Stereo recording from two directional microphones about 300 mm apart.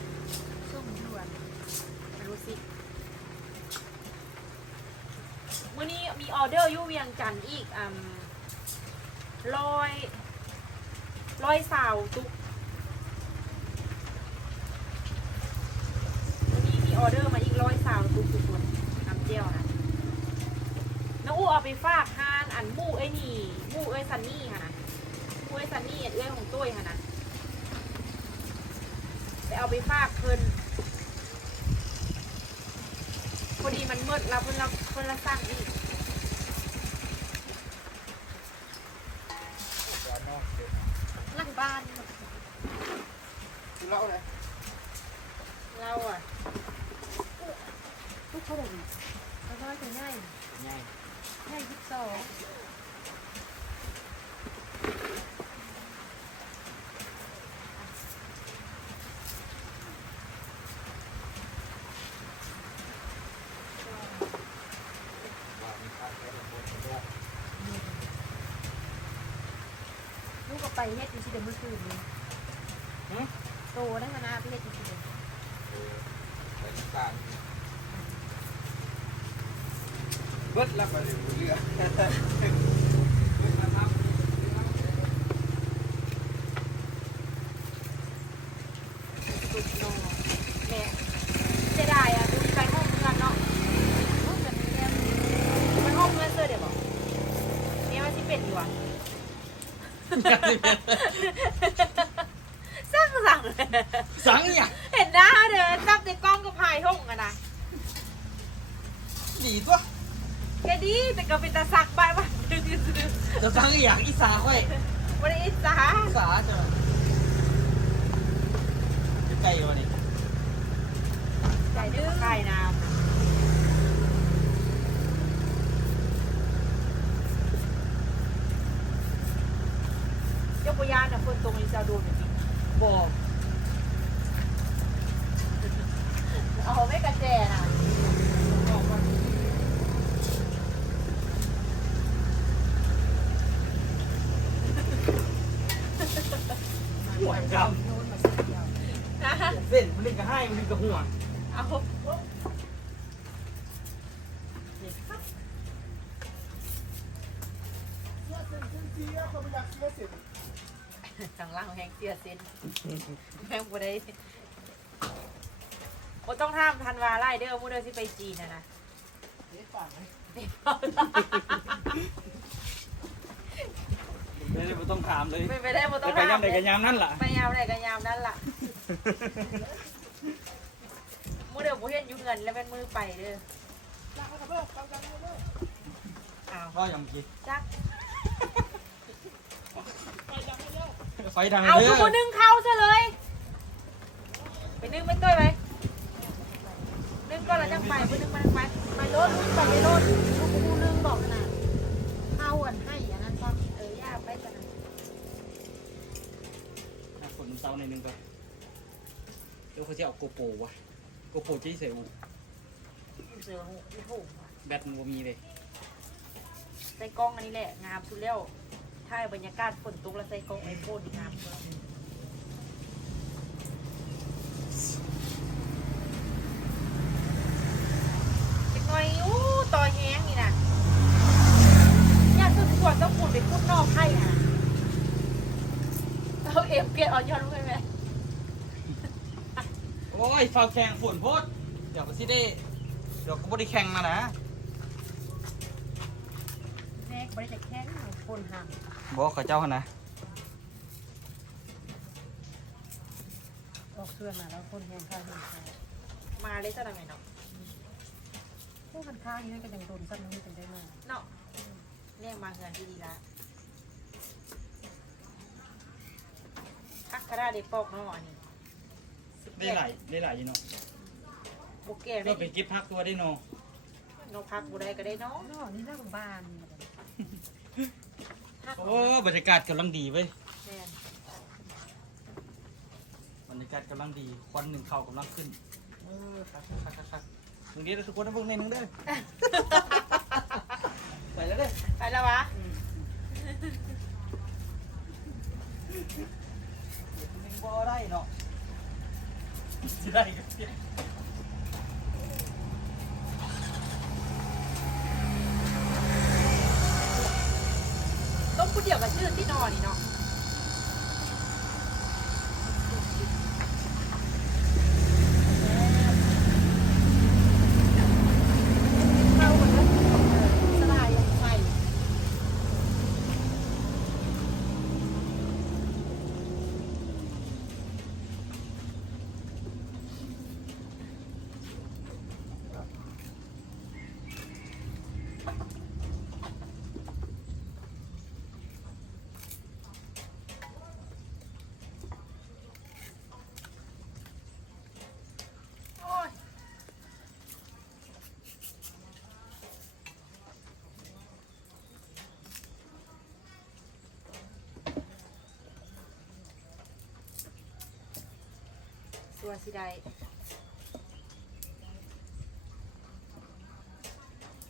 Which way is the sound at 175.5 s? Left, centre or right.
Centre.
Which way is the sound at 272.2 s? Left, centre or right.
Right.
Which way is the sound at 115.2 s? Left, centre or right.
Centre.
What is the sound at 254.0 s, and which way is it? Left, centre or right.
Speech, centre.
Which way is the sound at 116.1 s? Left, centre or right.
Centre.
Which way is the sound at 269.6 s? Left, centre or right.
Right.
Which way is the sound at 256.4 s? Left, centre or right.
Centre.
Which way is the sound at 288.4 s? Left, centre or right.
Centre.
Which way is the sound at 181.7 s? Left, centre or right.
Centre.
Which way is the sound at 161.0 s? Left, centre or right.
Centre.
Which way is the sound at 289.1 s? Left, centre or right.
Centre.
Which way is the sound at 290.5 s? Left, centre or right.
Centre.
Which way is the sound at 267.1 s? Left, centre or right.
Centre.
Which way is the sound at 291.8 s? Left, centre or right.
Centre.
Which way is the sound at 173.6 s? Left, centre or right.
Centre.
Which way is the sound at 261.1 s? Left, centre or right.
Centre.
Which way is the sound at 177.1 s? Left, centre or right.
Centre.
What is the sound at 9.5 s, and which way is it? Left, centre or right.
Speech, centre.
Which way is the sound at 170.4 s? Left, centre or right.
Centre.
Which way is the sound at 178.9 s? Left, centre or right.
Centre.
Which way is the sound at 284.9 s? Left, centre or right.
Centre.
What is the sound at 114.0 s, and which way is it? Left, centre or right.
Music, centre.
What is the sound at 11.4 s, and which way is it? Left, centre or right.
Speech, centre.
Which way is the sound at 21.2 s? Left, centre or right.
Centre.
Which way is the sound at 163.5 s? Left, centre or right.
Centre.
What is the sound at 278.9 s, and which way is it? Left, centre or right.
Speech, right.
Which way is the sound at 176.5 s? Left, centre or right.
Left.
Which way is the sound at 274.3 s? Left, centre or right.
Centre.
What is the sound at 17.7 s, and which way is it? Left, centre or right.
Vehicle, centre.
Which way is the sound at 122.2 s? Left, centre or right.
Centre.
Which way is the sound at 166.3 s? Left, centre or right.
Centre.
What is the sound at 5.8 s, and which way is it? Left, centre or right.
Speech, centre.